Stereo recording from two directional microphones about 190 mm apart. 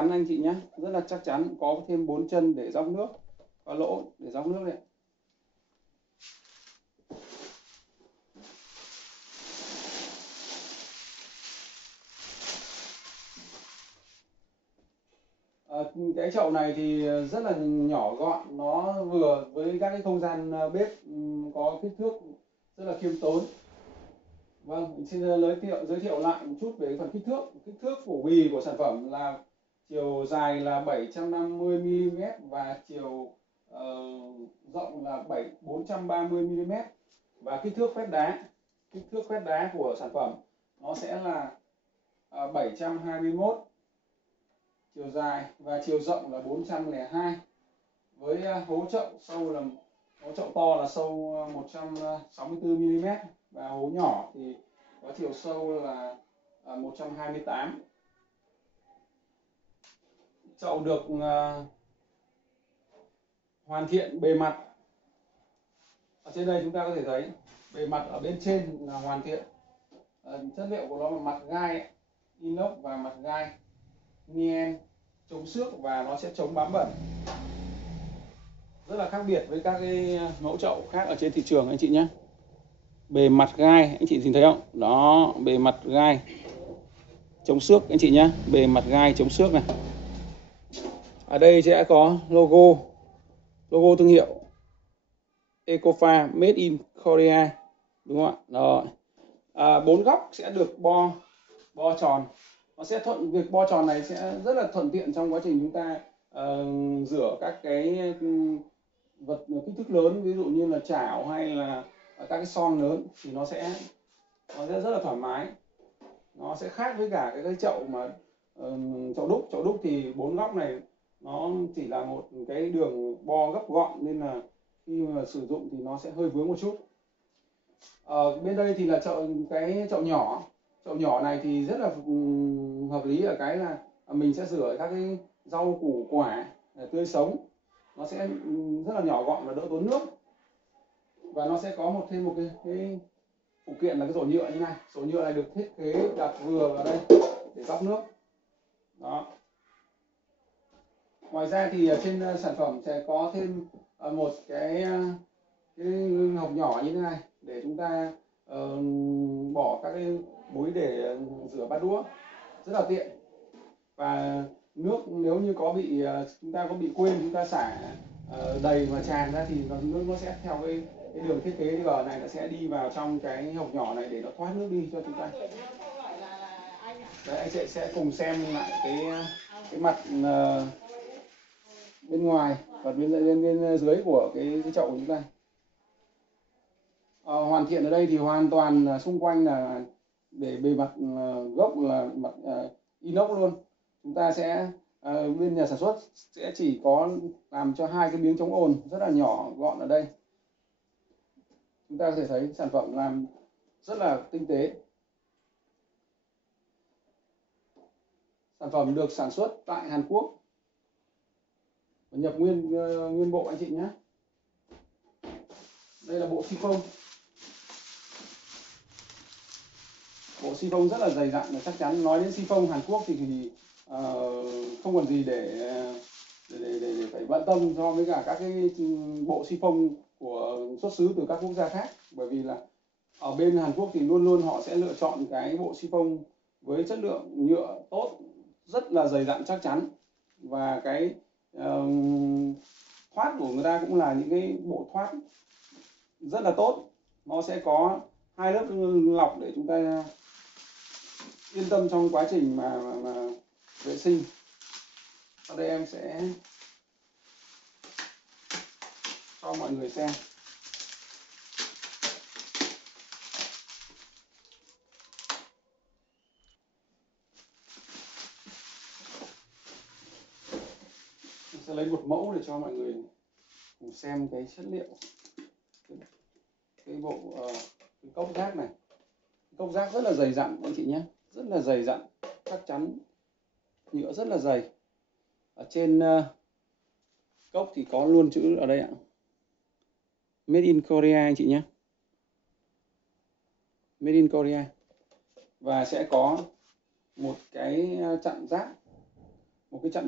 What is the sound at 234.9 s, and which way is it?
Speech, 15° right (ahead or behind).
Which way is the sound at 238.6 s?
15° right (ahead or behind).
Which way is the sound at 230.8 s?
15° right (ahead or behind).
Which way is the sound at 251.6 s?
15° right (ahead or behind).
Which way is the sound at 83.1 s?
40° right (ahead or behind).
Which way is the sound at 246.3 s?
20° right (ahead or behind).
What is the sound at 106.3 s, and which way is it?
Speech, 20° right (ahead or behind).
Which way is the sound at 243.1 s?
20° right (ahead or behind).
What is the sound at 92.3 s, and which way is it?
Speech, 25° right (ahead or behind).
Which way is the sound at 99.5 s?
40° right (ahead or behind).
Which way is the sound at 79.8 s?
35° right (ahead or behind).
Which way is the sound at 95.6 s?
25° right (ahead or behind).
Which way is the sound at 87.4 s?
35° right (ahead or behind).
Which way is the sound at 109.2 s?
15° right (ahead or behind).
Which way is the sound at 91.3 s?
35° right (ahead or behind).